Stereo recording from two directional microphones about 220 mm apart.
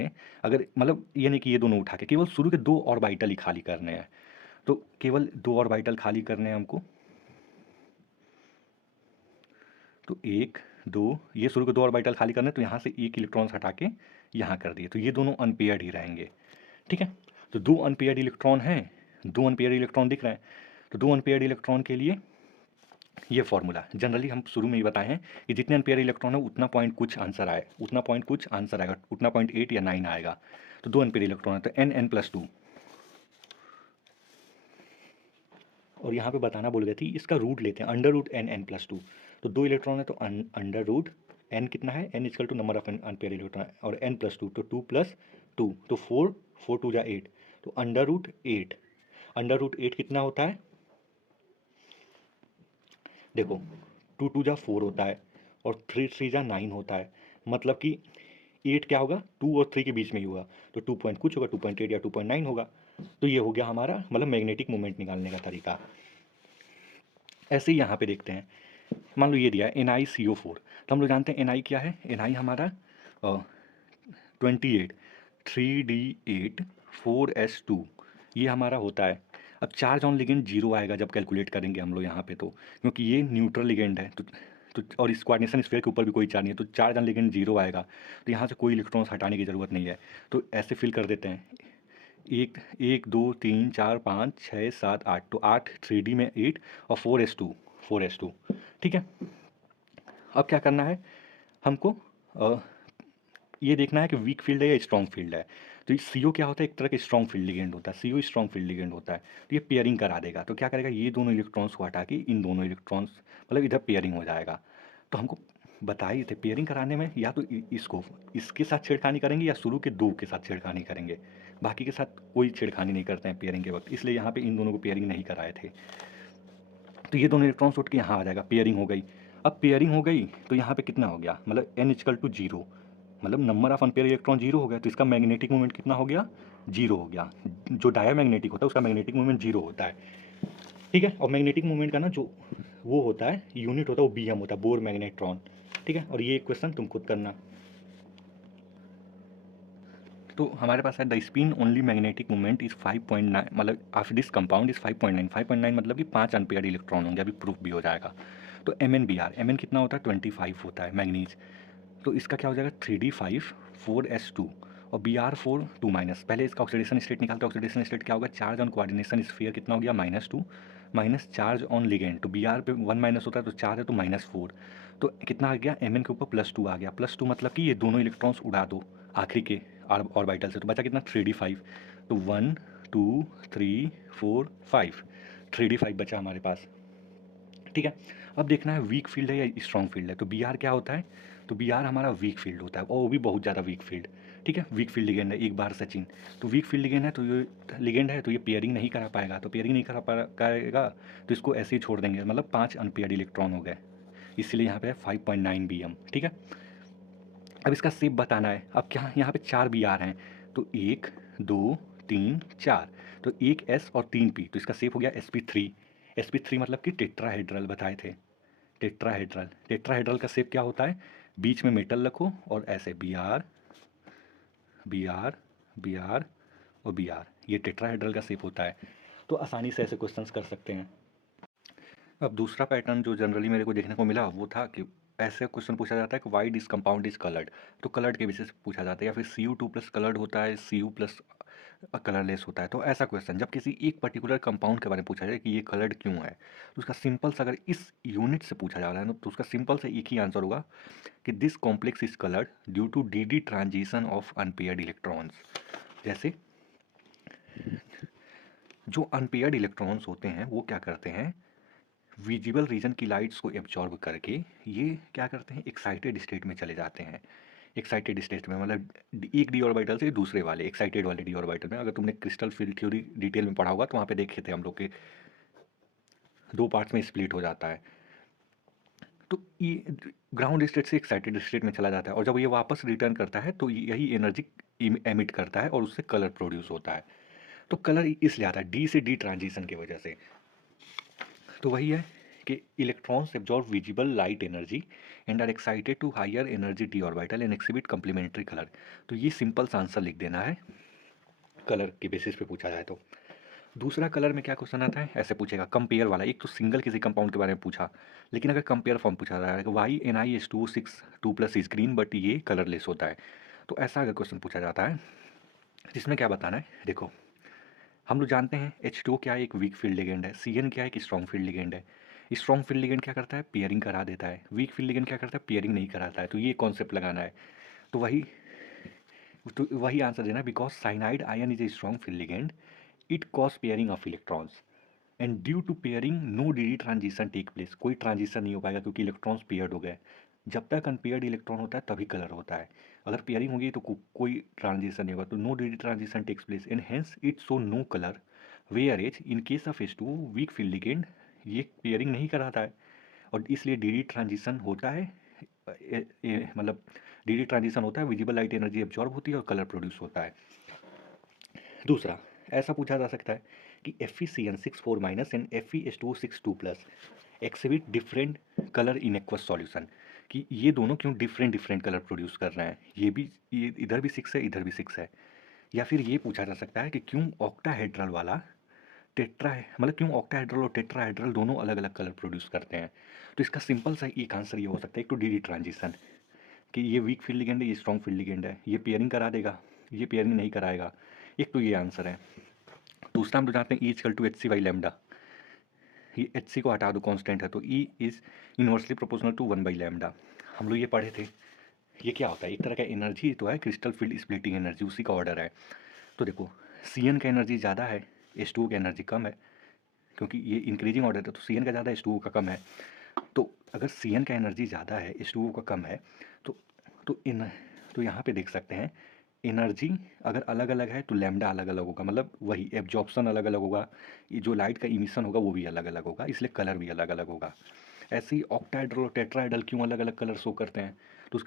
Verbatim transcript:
अगर मतलब ये नहीं कि ये दोनों उठा के, केवल शुरू के दो ऑर्बिटल ही खाली करने हैं। तो केवल दो ऑर्बिटल खाली करने हैं हमको। तो एक दो, ये शुरू के दो ऑर्बिटल खाली करने, तो यहाँ से एक इलेक्ट्रॉन हटा के यहाँ कर दिए, तो ये दोनों अनपेयर्ड ही रहेंगे। ठीक है, तो दो अनपेयर्ड इलेक्ट्रॉन हैं, दो अनपेयर्ड इलेक्ट्रॉन दिख रहे हैं। तो दो अनपेयर्ड इलेक्ट्रॉन के लिए ये फॉर्मूला जनरली हम शुरू में ही बताए हैं कि जितने अनपेयर इलेक्ट्रॉन है उतना पॉइंट कुछ आंसर आए, उतना पॉइंट कुछ आंसर आएगा, उतना पॉइंट एट या नाइन आएगा। तो दो अनपेयर इलेक्ट्रॉन है तो एन एन प्लस टू, और यहाँ पे बताना बोल गई थी इसका रूट लेते हैं, under root N N plus two. तो दो इलेक्ट्रॉन है तो अंडर रूट एन कितना है, N equal to number of unpaired electron, और एन प्लस टू तो टू प्लस टू तो फोर, फोर टू जा एट, तो under root eight. Under root eight कितना होता है, देखो टू टू जा फोर होता है और थ्री थ्री जा नाइन होता है, मतलब कि एट क्या होगा, टू और थ्री के बीच में ही होगा, तो टू पॉइंट कुछ होगा, टू पॉइंट एट या टू पॉइंट नाइन होगा। तो ये हो गया हमारा मतलब मैग्नेटिक मोमेंट निकालने का तरीका। ऐसे ही यहाँ पे देखते हैं, मान लो ये दिया है एन आई सी ओ फोर, तो हम लोग जानते हैं एन आई क्या है, एन आई हमारा twenty eight three D eight four S to ये हमारा होता है। अब चार्ज ऑन लिगेंड जीरो आएगा जब कैलकुलेट करेंगे हम लोग यहाँ पे, तो क्योंकि ये न्यूट्रल लिगेंड है तो, तो और इस कोऑर्डिनेशन स्फीयर के ऊपर भी कोई चार्ज नहीं है, तो चार्ज ऑन लिगेंड जीरो आएगा, तो यहाँ से कोई इलेक्ट्रॉन्स हटाने की ज़रूरत नहीं है। तो ऐसे फिल कर देते हैं, एक एक दो तीन चार पाँच छः सात आठ, तो आठ थ्री डी में एट और four S to four S to ठीक है। अब क्या करना है हमको, आ, ये देखना है कि वीक फील्ड है या स्ट्रॉन्ग फील्ड है। तो सी ओ क्या होता है, एक तरह का स्ट्रॉन्ग फील्ड लिगेंड होता है, सी ओ स्ट्रॉन्ग फील्ड लिगेंड होता है। तो ये पेयरिंग करा देगा, तो क्या करेगा, ये दोनों इलेक्ट्रॉन्स को हटा के इन दोनों इलेक्ट्रॉन्स मतलब इधर पेयरिंग हो जाएगा। तो हमको बताइए थे पेयरिंग कराने में या तो इसको इसके साथ छेड़खानी करेंगे या शुरू के दो के साथ छेड़खानी करेंगे, बाकी के साथ कोई छेड़खानी नहीं करते हैं पेयरिंग के वक्त, इसलिए यहाँ पे इन दोनों को पेयरिंग नहीं कराए थे। तो ये दोनों इलेक्ट्रॉन्स उठ के यहाँ आ जाएगा, पेयरिंग हो गई। अब पेयरिंग हो गई तो यहाँ पे कितना हो गया, मतलब एन इक्वल टू जीरो, मतलब number of unpaired electron zero हो गया, तो इसका मैग्नेटिक मोमेंट कितना हो गया, जीरो हो गया। जो डायमैग्नेटिक होता है उसका मैग्नेटिक मोमेंट जीरो होता है, ठीक है। और मैग्नेटिक मोमेंट का ना जो वो होता है यूनिट होता है वो बी एम होता है, बोर मैग्नेट्रॉन, ठीक है। और ये क्वेश्चन तुम खुद करना। तो हमारे पास है the spin only magnetic moment is five point nine, मतलब of this compound is five point nine, five point nine मतलब कि पाँच अनपेयर्ड इलेक्ट्रॉन होंगे, अभी प्रूफ भी हो जाएगा। तो M N B are, M N कितना होता है ट्वेंटी फाइव होता है मैग्नीज, तो इसका क्या हो जाएगा three D five four S to और B are four to minus. पहले इसका ऑक्सीडेशन स्टेट निकालते हैं, ऑक्सीडेशन स्टेट क्या होगा, चार्ज ऑन कोऑर्डिनेशन स्फीयर कितना हो गया minus two, minus charge on ligand, तो बी आर पे वन माइनस होता है तो चार्ज है तो माइनस फोर, तो कितना आ गया एम एन के ऊपर प्लस टू आ गया। प्लस टू मतलब कि ये दोनों इलेक्ट्रॉन्स उड़ा दो आखिरी के ऑर्बिटल से, तो बचा कितना थ्री डी फाइव, तो one two three four five, three D five बचा हमारे पास, ठीक है। अब देखना है वीक फील्ड है या स्ट्रॉन्ग फील्ड है, तो बी आर क्या होता है, तो बी आर हमारा वीक फील्ड होता है और वो भी बहुत ज़्यादा वीक फील्ड, ठीक है। वीक फील्ड लिगेंड है, एक बार सचिन, तो वीक फील्ड लिगेंड है तो ये लिगेंड है तो ये पेयरिंग नहीं करा पाएगा, तो पेयरिंग नहीं करा पाएगा तो इसको ऐसे ही छोड़ देंगे, मतलब पाँच अनपेयर्ड इलेक्ट्रॉन हो गए, इसलिए यहाँ पे है five point nine B M, ठीक है। अब इसका शेप बताना है। अब क्या यहाँ पे चार बी आर हैं, तो एक दो तीन चार, तो एक एस और तीन पी, तो इसका शेप हो गया S P three. S P three मतलब कि टेट्राहेड्रल बताए थे, टेट्राहेड्रल। टेट्राहेड्रल का शेप क्या होता है, बीच में मेटल रखो और ऐसे B R B R B are और बी आर, ये टेट्राहेड्रल का शेप होता है। तो आसानी से ऐसे क्वेश्चंस कर सकते हैं। अब दूसरा पैटर्न जो जनरली मेरे को देखने को मिला वो था कि ऐसे क्वेश्चन पूछा जाता है कि why this compound is coloured, तो कलर्ड के बेसिस पूछा जाता है, या फिर सी यू टू प्लस कलर्ड होता है, सी यू प्लस कलरलेस होता है। तो ऐसा क्वेश्चन जब किसी एक पर्टिकुलर कंपाउंड के बारे में पूछा जाए कि ये कलर्ड क्यों है, तो उसका सिंपल सा अगर इस यूनिट से पूछा जा रहा है तो उसका सिंपल से एक ही आंसर होगा कि this complex is coloured due to D D transition of unpaired electrons. जैसे जो अनपेयर्ड इलेक्ट्रॉन्स होते हैं वो क्या करते हैं, विजिबल रीजन की लाइट्स को एब्जॉर्ब करके ये क्या करते हैं, एक्साइटेड स्टेट में चले जाते हैं। एक्साइटेड स्टेट में मतलब एक डी ऑर्बिटल से दूसरे वाले एक्साइटेड वाले डी ऑर्बिटल में, अगर तुमने क्रिस्टल फील्ड थ्योरी डिटेल में पढ़ा होगा तो वहाँ पे देखे थे हम लोग के दो पार्ट्स में स्प्लिट हो जाता है। तो ये ग्राउंड स्टेट से एक्साइटेड स्टेट में चला जाता है और जब ये वापस रिटर्न करता है तो यही एनर्जी एमिट करता है और उससे कलर प्रोड्यूस होता है। तो कलर इसलिए आता है डी से डी ट्रांजिशन की वजह से। तो वही है कि electrons absorb visible light energy and are excited to hire energy D orbital and exhibit complementary colour. तो ये सिंपल सा आंसर लिख देना है कलर के बेसिस पे पूछा जाए तो। दूसरा कलर में क्या क्वेश्चन आता है, ऐसे पूछेगा कंपेयर वाला। एक तो सिंगल किसी कंपाउंड के बारे में पूछा, लेकिन अगर कंपेयर फॉर्म पूछा जा रहा है Y N I S to six two plus is green but ये कलरलेस होता है, तो ऐसा अगर क्वेश्चन पूछा जाता है जिसमें क्या बताना है, देखो हम लोग जानते हैं एच टू ओ क्या है, एक वीक फील्ड लिगेंड है, सी एन क्या है, एक स्ट्रॉन्ग फील्ड लिगेंड है। स्ट्रॉन्ग फील्ड लिगेंड क्या करता है, पेयरिंग करा देता है, वीक फील्ड लिगेंड क्या करता है, पेयरिंग नहीं कराता है। तो ये कॉन्सेप्ट लगाना है, तो वही तो वही आंसर देना है, because cyanide ion is a strong field ligand, it cause pairing of electrons and due to pairing no D D transition take place. कोई ट्रांजिशन नहीं हो पाएगा क्योंकि इलेक्ट्रॉन्स पेयर्ड हो गए। जब तक अनपेयर्ड इलेक्ट्रॉन होता है तभी कलर होता है, अगर पेयरिंग होगी तो को, कोई ट्रांजिशन नहीं होगा, तो no D D transition takes place and hence it show no colour. Where as in case of H two O weak field ligand ये पेयरिंग नहीं कराता है और इसलिए डी डी ट्रांजिशन होता है, मतलब डी डी ट्रांजिशन होता है, विजिबल लाइट एनर्जी एब्जॉर्ब होती है और कलर प्रोड्यूस होता है। दूसरा ऐसा पूछा जा सकता है कि F E C N six four minus and F E H two O six two plus exhibit different colour in aqueous solution, कि ये दोनों क्यों डिफरेंट डिफरेंट कलर प्रोड्यूस कर रहे हैं, ये भी ये इधर भी सिक्स है इधर भी सिक्स है। या फिर ये पूछा जा सकता है कि क्यों ऑक्टाहेड्रल वाला टेट्रा है, मतलब क्यों ऑक्टाहेड्रल और टेट्राहेड्रल दोनों अलग अलग कलर प्रोड्यूस करते हैं। तो इसका सिंपल सा एक आंसर ये हो सकता है, एक तो डी डी ट्रांजिशन, कि ये वीक फील्ड लिगेंड है ये स्ट्रॉन्ग फील्ड लिगेंड है, ये पेयरिंग करा देगा ये पेयरिंग नहीं कराएगा, एक तो ये आंसर है। दूसरा हम तो जानते हैं E equal to H C by lambda, ये एच सी को हटा दो कांस्टेंट है तो E is inversely proportional to one by lambda. हम लोग ये पढ़े थे, ये क्या होता है, एक तरह का एनर्जी तो है, क्रिस्टल फील्ड स्प्लिटिंग एनर्जी, उसी का ऑर्डर है। तो देखो सी एन का एनर्जी ज़्यादा है, एच टू ओ का एनर्जी कम है, क्योंकि ये इंक्रीजिंग ऑर्डर है तो सी एन का ज़्यादा है एच टू ओ का कम है। तो अगर सी एन का एनर्जी ज़्यादा है एच टू ओ का कम है तो तो इन तो यहाँ पे देख सकते हैं एनर्जी अगर अलग अलग है तो लैम्डा अलग अलग होगा, मतलब वही एब्जॉर्प्शन अलग अलग होगा, ये जो लाइट का इमिशन होगा वो भी अलग अलग होगा, इसलिए कलर भी अलग अलग होगा। ऐसे ही ऑक्टाहेड्रल और टेट्राहेड्रल क्यों अलग अलग कलर शो करते हैं, तो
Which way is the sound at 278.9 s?
50° left (ahead or behind).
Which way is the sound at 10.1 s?
45° left (ahead or behind).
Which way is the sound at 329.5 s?
45° left (ahead or behind).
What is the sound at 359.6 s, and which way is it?
Speech, 40° left (ahead or behind).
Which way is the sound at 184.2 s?
55° left (ahead or behind).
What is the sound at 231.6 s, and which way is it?
Speech, 40° left (ahead or behind).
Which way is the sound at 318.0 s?
55° left (ahead or behind).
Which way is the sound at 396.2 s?
45° left (ahead or behind).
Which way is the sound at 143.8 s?
40° left (ahead or behind).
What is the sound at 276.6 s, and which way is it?
Speech, 45° left (ahead or behind).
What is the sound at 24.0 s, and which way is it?
Speech, 45° left (ahead or behind).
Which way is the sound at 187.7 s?
35° left (ahead or behind).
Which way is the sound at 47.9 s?
35° left (ahead or behind).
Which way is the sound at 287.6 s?
50° left (ahead or behind).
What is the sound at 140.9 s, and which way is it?
Speech, 30° left (ahead or behind).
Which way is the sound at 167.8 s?
45° left (ahead or behind).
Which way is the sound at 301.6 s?
30° left (ahead or behind).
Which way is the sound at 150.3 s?
50° left (ahead or behind).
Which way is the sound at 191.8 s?
50° left (ahead or behind).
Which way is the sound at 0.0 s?
45° left (ahead or behind).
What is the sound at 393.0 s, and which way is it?
Speech, 50° left (ahead or behind).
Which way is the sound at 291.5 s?
50° left (ahead or behind).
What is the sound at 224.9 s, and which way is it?
Speech, 50° left (ahead or behind).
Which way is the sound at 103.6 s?
40° left (ahead or behind).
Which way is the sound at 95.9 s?
45° left (ahead or behind).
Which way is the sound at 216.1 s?
40° left (ahead or behind).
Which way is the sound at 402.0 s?
35° left (ahead or behind).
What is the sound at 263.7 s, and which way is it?
Speech, 45° left (ahead or behind).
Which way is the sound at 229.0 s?
25° left (ahead or behind).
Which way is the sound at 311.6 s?
50° left (ahead or behind).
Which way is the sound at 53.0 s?
30° left (ahead or behind).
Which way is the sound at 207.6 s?
45° left (ahead or behind).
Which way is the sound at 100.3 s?
40° left (ahead or behind).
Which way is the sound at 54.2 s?
35° left (ahead or behind).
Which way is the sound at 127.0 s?
40° left (ahead or behind).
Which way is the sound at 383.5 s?
45° left (ahead or behind).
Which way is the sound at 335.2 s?
45° left (ahead or behind).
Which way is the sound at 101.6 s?
40° left (ahead or behind).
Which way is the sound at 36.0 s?
35° left (ahead or behind).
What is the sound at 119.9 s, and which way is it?
Speech, 45° left (ahead or behind).